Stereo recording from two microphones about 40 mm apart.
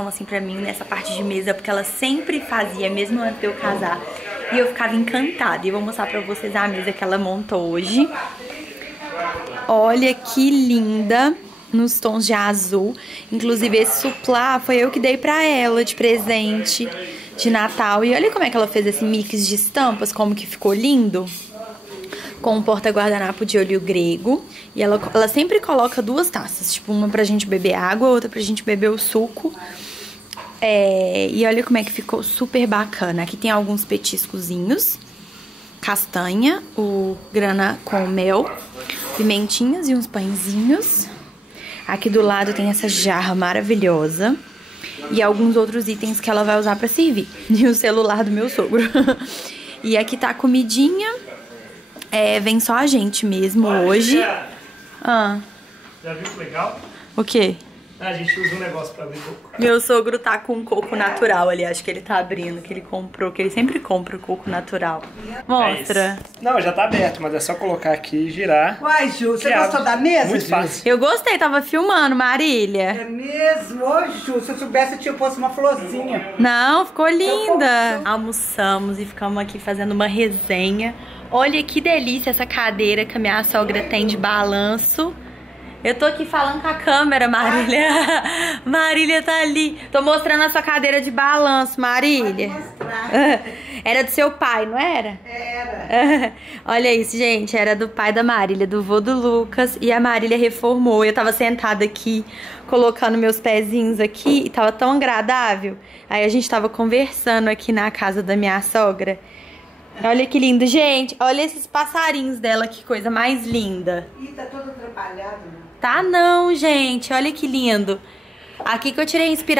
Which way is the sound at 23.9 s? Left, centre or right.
Centre.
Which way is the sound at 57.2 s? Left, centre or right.
Centre.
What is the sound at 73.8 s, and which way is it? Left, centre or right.
Speech, right.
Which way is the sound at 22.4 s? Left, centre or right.
Centre.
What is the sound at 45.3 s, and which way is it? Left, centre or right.
A woman's voice, centre.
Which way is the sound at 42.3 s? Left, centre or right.
Centre.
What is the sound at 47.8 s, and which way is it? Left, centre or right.
A man's voice, centre.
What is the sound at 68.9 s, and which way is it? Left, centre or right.
Speech, centre.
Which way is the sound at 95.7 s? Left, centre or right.
Centre.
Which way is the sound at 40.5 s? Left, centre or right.
Centre.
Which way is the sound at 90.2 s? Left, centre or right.
Right.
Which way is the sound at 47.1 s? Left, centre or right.
Centre.